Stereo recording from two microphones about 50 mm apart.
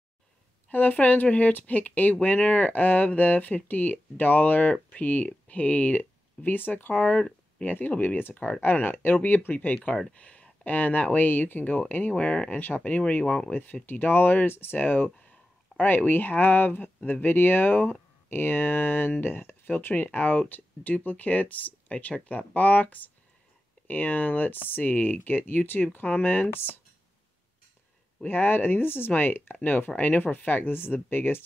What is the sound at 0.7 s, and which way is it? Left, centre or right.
A woman's voice, left.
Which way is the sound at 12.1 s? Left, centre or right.
Left.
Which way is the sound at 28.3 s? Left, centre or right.
Left.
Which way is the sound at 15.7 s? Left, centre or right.
Left.